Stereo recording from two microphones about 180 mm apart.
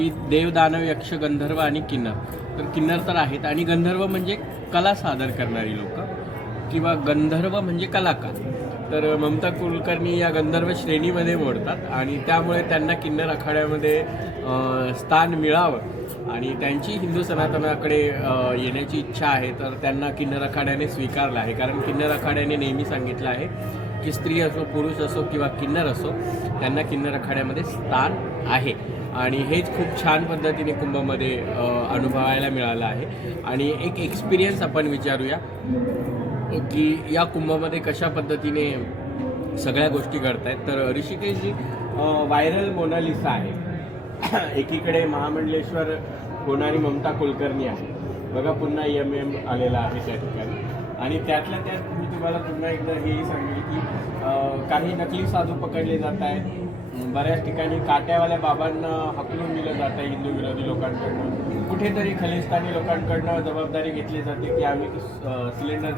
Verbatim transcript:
देव, दानव, यक्ष, गंधर्व आणि किन्नर. तर किन्नर तर आहेत आणि गंधर्व म्हणजे कला सादर करणारी लोक किंवा गंधर्व म्हणजे कलाकार. तर ममता कुलकर्णी या गंधर्व श्रेणीमध्ये मोडतात आणि त्यामुळे त्यांना किन्नर आखाड्यामध्ये स्थान मिळावं आणि त्यांची हिंदू सनातनाकडे येण्याची इच्छा आहे. तर त्यांना किन्नर आखाड्याने स्वीकारलं आहे, कारण किन्नर आखाड्याने नेहमी सांगितलं आहे की स्त्री असो, पुरुष असो किंवा किन्नर असो, त्यांना किन्नर आखाड्यामध्ये स्थान आहे. आणि हेच खूप छान पद्धतीने कुंभमध्ये अनुभवायला मिळालं आहे. आणि एक एक्सपिरियन्स आपण विचारूया की या कुंभमध्ये कशा पद्धतीने सगळ्या गोष्टी घडत आहेत. तर ऋषिकेश जी, व्हायरल मोनालिसा आहे. एकीकडे महामंडलेश्वर होणारी ममता कुलकर्णी आहे बघा, पुन्हा एम एम आलेला आहे त्या ठिकाणी. आणि त्यातल्या त्यात मी तुम्हाला पुन्हा एकदा हेही सांगेल की काही नकली साधू पकडले जात आहेत. बऱ्याच ठिकाणी काट्यावाल्या बाबांना हकलून दिलं जात आहे हिंदू विरोधी लोकांकडनं. कुठेतरी खलिस्तानी लोकांकडनं जबाबदारी घेतली जाते की आम्ही सिलेंडर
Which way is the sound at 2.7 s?
Centre (ahead or behind).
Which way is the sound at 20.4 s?
35° left (ahead or behind).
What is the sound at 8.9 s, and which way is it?
Speech, 35° left (ahead or behind).